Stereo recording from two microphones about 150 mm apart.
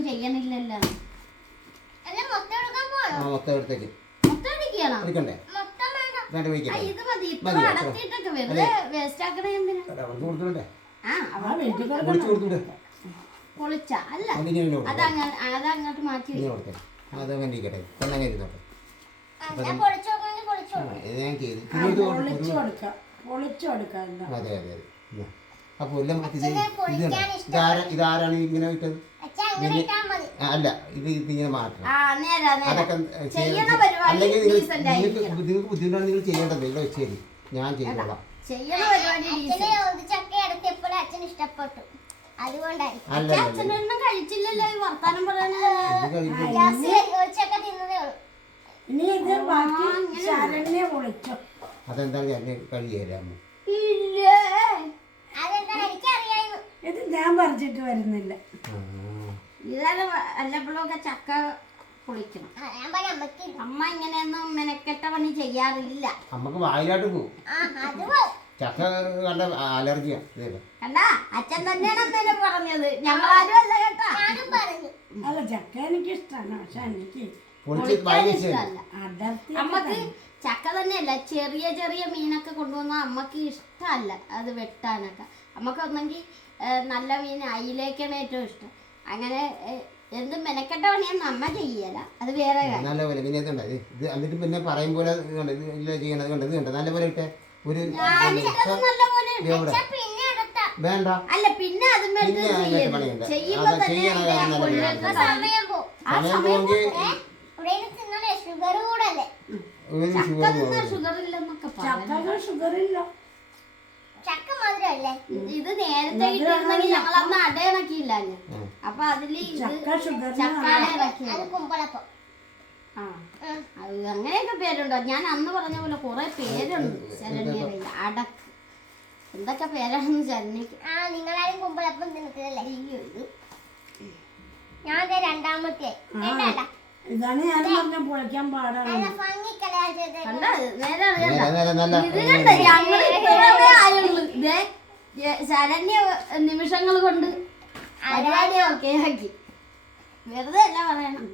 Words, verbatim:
ചെയ്യണില്ലല്ലോ. മൊത്തം എടുത്തേക്ക് എടുക്കണ്ടേ? ഇത് മതി. ഇപ്പൊ അടത്തിയിട്ടൊക്കെ വെറുതെ വേസ്റ്റ് ആക്കണേ എന്തിനാ? പൊളിച്ച അല്ല അതങ്ങോട്ട് മാറ്റി അതങ്ങനെ ഇരിക്കട്ടെ. തന്നെ ഇരുന്നോട്ടെ. അതെ അതെ അതെ. അപ്പോൾ എല്ലാം മാറ്റി ഇതാരാണ് ഇങ്ങനെ ഇട്ടത്? അല്ല ഇത് ഇതിങ്ങനെ മാറ്റണം. അതൊക്കെ അല്ലെങ്കിൽ നിങ്ങൾക്ക് നിങ്ങൾക്ക് ബുദ്ധിമുട്ടാണ് നിങ്ങൾ ചെയ്യേണ്ടത്. ഇവിടെ വെച്ചേരി ഞാൻ ചെയ്തോളാം. അതെന്താണ് ഞാൻ കഴിയരാമോ? ഇത് ഞാൻ പറിച്ചിട്ട് വരുന്നില്ല. വല്ലപ്പോഴൊക്കെ ചക്ക പൊളിക്കണം. അമ്മ ഇങ്ങനെയൊന്നും മെനക്കെട്ട പണി ചെയ്യാറില്ല. അമ്മക്ക് വായിലാട്ട് പോകും. ചക്ക കണ്ട അലർജിയാ. കണ്ടാ അച്ഛൻ തന്നെയാണ് അമ്മേനെ പറഞ്ഞത്. ഞങ്ങളാരും അല്ല കേട്ടാ. അല്ല ചക്ക എനിക്ക് ഇഷ്ടമാണ്. പക്ഷെ എനിക്ക് അമ്മക്ക് ചക്ക തന്നെയല്ല ചെറിയ ചെറിയ മീനൊക്കെ കൊണ്ടുവന്ന അമ്മക്ക് ഇഷ്ടമല്ല അത് വെട്ടാനൊക്കെ. അമ്മക്ക് ഒന്നെങ്കിൽ നല്ല മീൻ അയിലേക്കാണ് ഏറ്റവും ഇഷ്ടം. അങ്ങനെ എന്ത് മെനക്കെട്ട പണിയൊന്നും അമ്മ ചെയ്യല. അത് വേറെ നല്ല പോലെ പിന്നെ ഇത് എന്നിട്ട് പിന്നെ പറയും പോലെ ചെയ്യണത് കണ്ടത് കണ്ടത് നല്ല പോലെ ഇട്ടെ ഒരു വേണ്ട അല്ല പിന്നെ സമയം പോകെങ്കിൽ ഷുഗർ ഇല്ലെന്നൊക്കെ ഷുഗർ ഇല്ല. ഇത് നേരത്തെ കിട്ടിയിരുന്നെങ്കിൽ ഞങ്ങളന്ന് അട ഇറക്കിയില്ല. അപ്പൊ അതില് ചക്കാട ഇറക്കിയത് അങ്ങനെയൊക്കെ പേരുണ്ടോ? ഞാൻ അന്ന് പറഞ്ഞ പോലെ കുറെ പേരുണ്ട്. ശരണ്യ അടക്ക് എന്തൊക്കെ പേരാണെന്ന് ശരണ്യക്ക്. ആ നിങ്ങളാരും കുമ്പളപ്പം തിന്നിട്ടില്ലേ? ഞാൻ രണ്ടാമത്തെ ഇതാണ് ഞാൻ പറഞ്ഞ പൊളിക്കാൻ പാടാണ്. ശരണ്യ നിമിഷങ്ങൾ കൊണ്ട് പരിപാടി ഓക്കെ ആക്കി. വെറുതെ അല്ല പറയണം.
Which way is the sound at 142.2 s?
10° left (ahead or behind).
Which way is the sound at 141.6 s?
35° left (ahead or behind).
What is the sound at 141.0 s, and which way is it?
A woman's voice, 10° left (ahead or behind).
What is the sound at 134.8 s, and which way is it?
A child's voice, 5° right (ahead or behind).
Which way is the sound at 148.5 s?
15° left (ahead or behind).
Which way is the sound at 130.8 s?
10° right (ahead or behind).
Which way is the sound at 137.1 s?
25° right (ahead or behind).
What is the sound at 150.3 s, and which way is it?
A woman's voice, 10° left (ahead or behind).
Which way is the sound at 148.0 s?
5° right (ahead or behind).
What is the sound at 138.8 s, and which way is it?
A child's voice, 15° right (ahead or behind).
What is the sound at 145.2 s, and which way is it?
A woman's voice, 15° left (ahead or behind).